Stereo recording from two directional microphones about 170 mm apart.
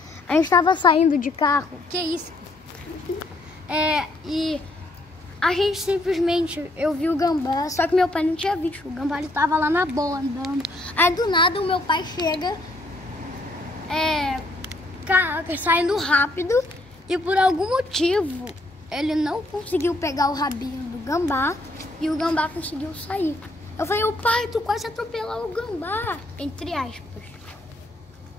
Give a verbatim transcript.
A gente estava saindo de carro, que isso? É, e a gente simplesmente, eu vi o gambá, só que meu pai não tinha visto, o gambá ele tava lá na boa andando. Aí do nada o meu pai chega, é, saindo rápido, e por algum motivo ele não conseguiu pegar o rabinho do gambá e o gambá conseguiu sair. Eu falei, o pai, tu quase atropelou o gambá, entre aspas.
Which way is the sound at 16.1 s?
10° left (ahead or behind).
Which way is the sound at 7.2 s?
20° left (ahead or behind).